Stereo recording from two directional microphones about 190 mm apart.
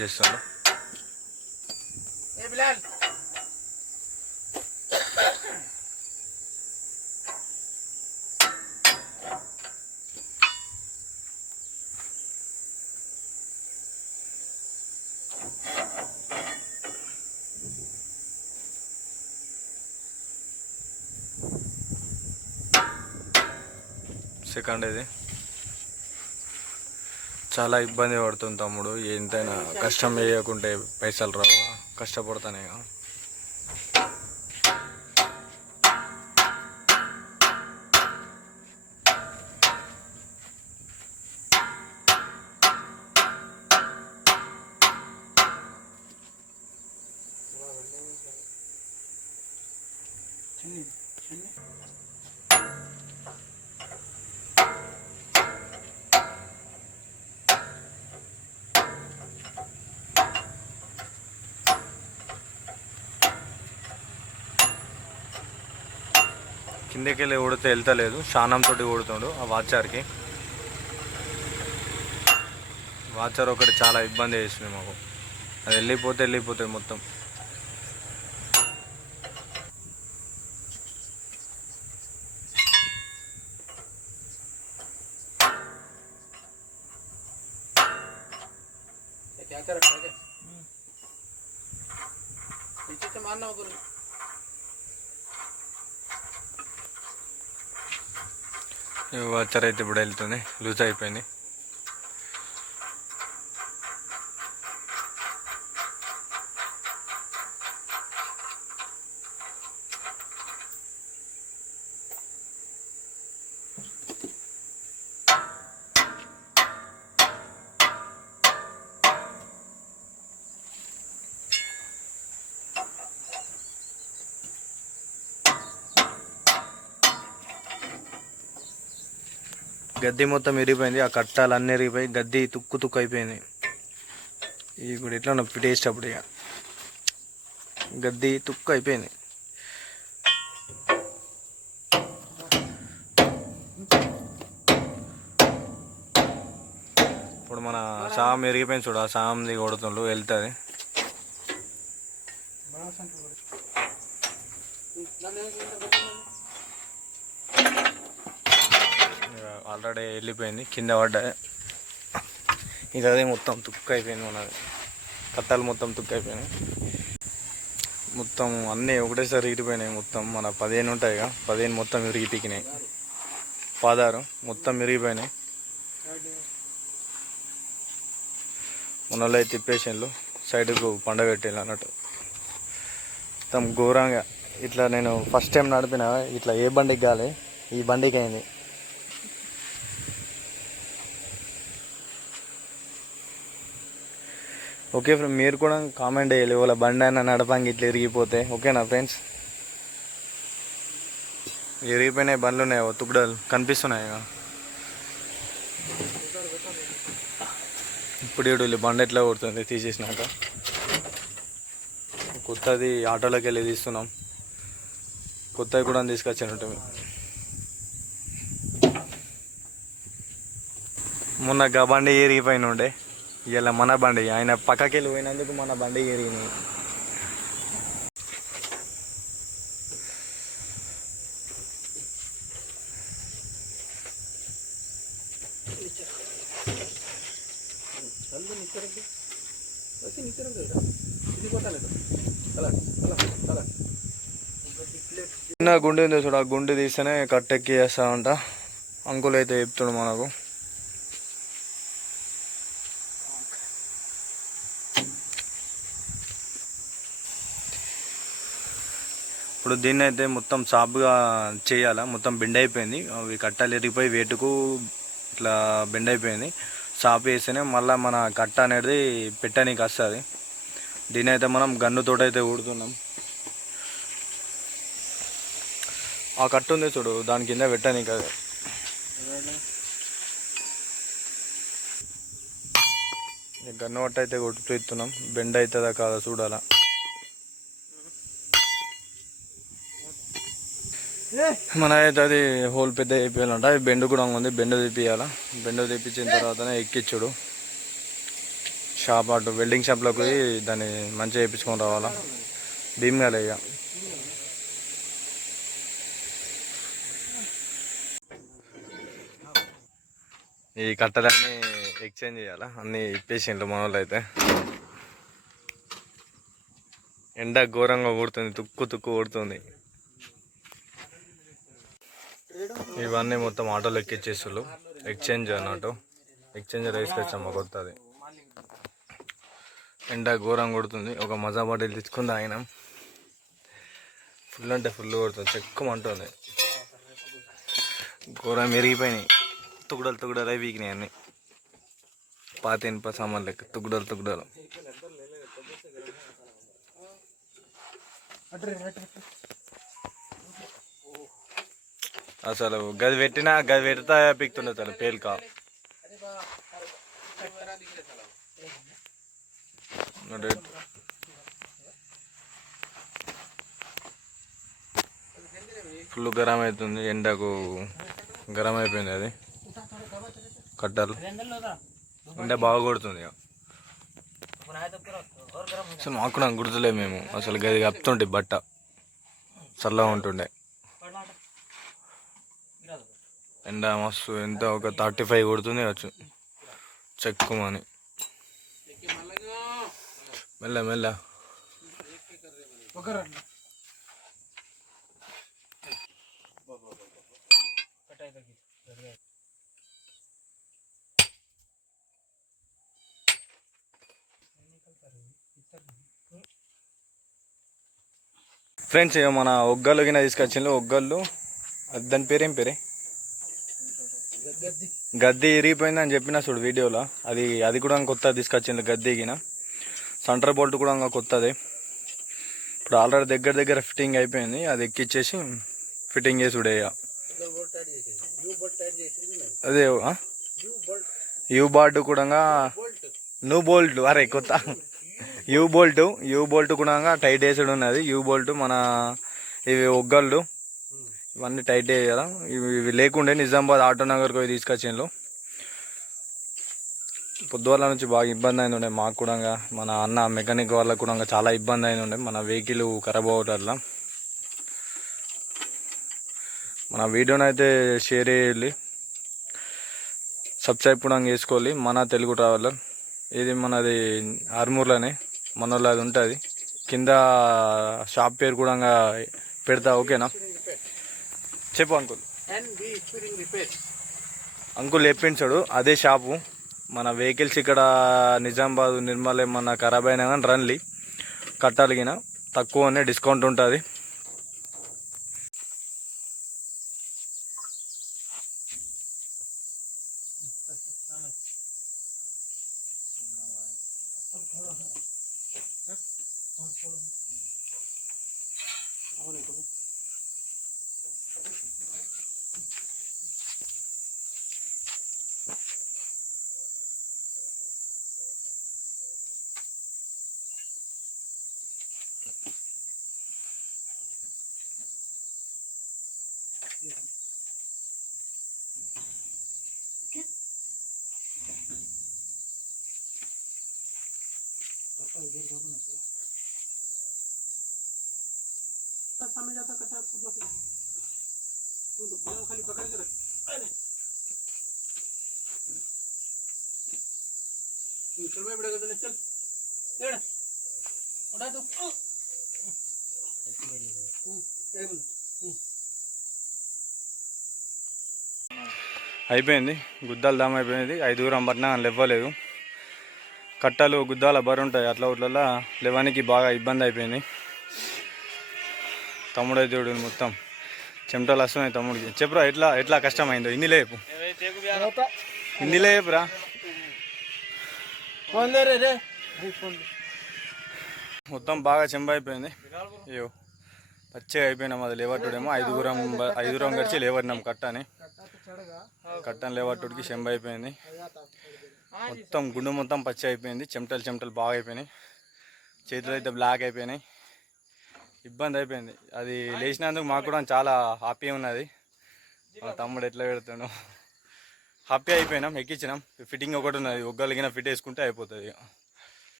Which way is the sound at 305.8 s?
60° left (ahead or behind).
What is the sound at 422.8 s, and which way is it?
Speech, 5° left (ahead or behind).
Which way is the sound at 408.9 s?
5° left (ahead or behind).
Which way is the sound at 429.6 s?
5° left (ahead or behind).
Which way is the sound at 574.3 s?
Centre (ahead or behind).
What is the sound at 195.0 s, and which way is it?
Speech, 5° left (ahead or behind).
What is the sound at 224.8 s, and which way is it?
Speech, 35° right (ahead or behind).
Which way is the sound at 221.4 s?
5° right (ahead or behind).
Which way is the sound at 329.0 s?
Centre (ahead or behind).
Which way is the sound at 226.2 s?
15° right (ahead or behind).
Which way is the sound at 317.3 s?
Centre (ahead or behind).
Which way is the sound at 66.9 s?
5° left (ahead or behind).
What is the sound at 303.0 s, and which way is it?
Speech, 15° left (ahead or behind).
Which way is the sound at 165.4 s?
Centre (ahead or behind).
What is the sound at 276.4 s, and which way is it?
Speech, 5° right (ahead or behind).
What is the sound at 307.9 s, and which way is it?
Hiss, 60° left (ahead or behind).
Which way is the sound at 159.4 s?
Centre (ahead or behind).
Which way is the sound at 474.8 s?
5° left (ahead or behind).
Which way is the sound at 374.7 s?
Centre (ahead or behind).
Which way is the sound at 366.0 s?
Centre (ahead or behind).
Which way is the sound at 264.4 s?
10° right (ahead or behind).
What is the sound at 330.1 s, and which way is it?
Speech, centre (ahead or behind).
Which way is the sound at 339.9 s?
Centre (ahead or behind).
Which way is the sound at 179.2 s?
5° right (ahead or behind).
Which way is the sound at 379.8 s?
15° left (ahead or behind).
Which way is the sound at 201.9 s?
Centre (ahead or behind).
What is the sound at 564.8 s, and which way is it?
A man's voice, 10° right (ahead or behind).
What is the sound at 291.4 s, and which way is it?
Speech, 10° left (ahead or behind).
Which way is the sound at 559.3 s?
Centre (ahead or behind).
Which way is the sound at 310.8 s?
5° left (ahead or behind).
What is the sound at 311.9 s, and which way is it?
Speech, 10° left (ahead or behind).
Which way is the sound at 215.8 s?
Centre (ahead or behind).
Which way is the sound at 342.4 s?
Centre (ahead or behind).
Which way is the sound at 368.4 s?
20° left (ahead or behind).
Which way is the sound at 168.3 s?
5° right (ahead or behind).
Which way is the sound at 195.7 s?
15° left (ahead or behind).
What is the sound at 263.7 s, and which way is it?
Speech, centre (ahead or behind).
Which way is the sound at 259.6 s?
Centre (ahead or behind).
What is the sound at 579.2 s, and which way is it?
Speech, 5° right (ahead or behind).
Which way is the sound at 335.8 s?
5° right (ahead or behind).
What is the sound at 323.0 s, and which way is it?
Speech, 5° right (ahead or behind).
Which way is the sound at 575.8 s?
Centre (ahead or behind).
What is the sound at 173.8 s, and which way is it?
Speech, 5° right (ahead or behind).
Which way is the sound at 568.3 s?
10° right (ahead or behind).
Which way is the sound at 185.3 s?
10° left (ahead or behind).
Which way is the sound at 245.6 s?
5° left (ahead or behind).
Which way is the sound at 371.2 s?
5° right (ahead or behind).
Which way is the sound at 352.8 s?
5° left (ahead or behind).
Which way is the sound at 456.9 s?
10° left (ahead or behind).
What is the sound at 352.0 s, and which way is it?
Cricket, 5° left (ahead or behind).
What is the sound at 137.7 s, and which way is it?
Speech, centre (ahead or behind).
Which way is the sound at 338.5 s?
10° left (ahead or behind).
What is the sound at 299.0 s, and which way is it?
Speech, 5° left (ahead or behind).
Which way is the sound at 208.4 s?
5° left (ahead or behind).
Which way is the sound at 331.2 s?
15° left (ahead or behind).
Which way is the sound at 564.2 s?
40° left (ahead or behind).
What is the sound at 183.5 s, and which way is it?
Speech, 5° left (ahead or behind).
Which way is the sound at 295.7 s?
Centre (ahead or behind).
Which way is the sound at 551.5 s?
5° left (ahead or behind).